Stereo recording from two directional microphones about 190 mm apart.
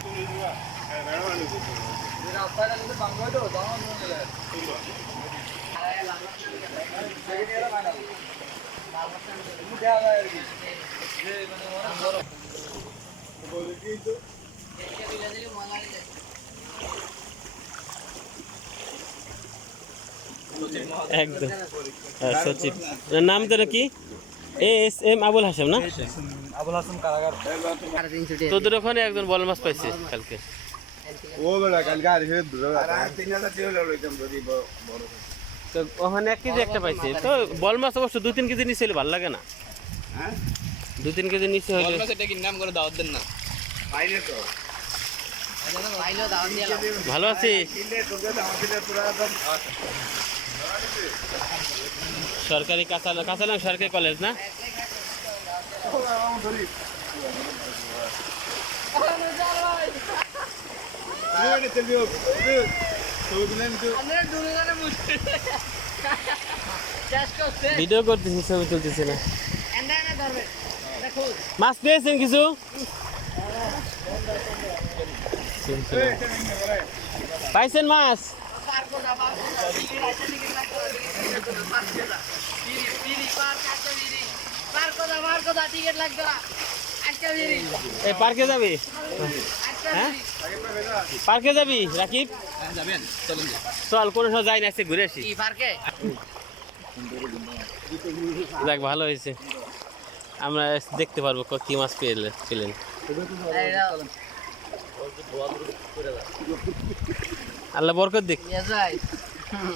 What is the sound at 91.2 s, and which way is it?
Speech, 45° left (ahead or behind).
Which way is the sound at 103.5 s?
15° right (ahead or behind).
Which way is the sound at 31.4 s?
35° right (ahead or behind).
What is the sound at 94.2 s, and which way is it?
Speech, 35° left (ahead or behind).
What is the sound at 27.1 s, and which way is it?
Speech, 25° right (ahead or behind).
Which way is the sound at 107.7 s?
20° left (ahead or behind).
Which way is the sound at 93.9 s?
10° left (ahead or behind).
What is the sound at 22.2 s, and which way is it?
Speech, 25° left (ahead or behind).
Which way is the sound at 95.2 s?
40° left (ahead or behind).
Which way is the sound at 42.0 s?
55° left (ahead or behind).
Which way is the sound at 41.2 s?
25° left (ahead or behind).